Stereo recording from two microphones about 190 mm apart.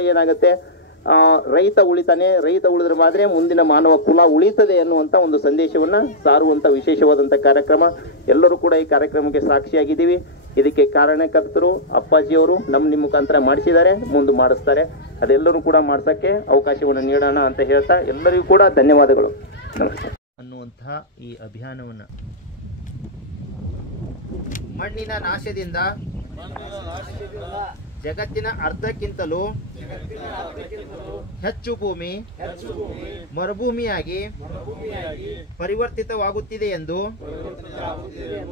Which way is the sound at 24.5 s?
50° left (ahead or behind).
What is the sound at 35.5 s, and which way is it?
Speech, 50° left (ahead or behind).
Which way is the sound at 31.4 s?
55° left (ahead or behind).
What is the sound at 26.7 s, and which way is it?
Speech, 20° right (ahead or behind).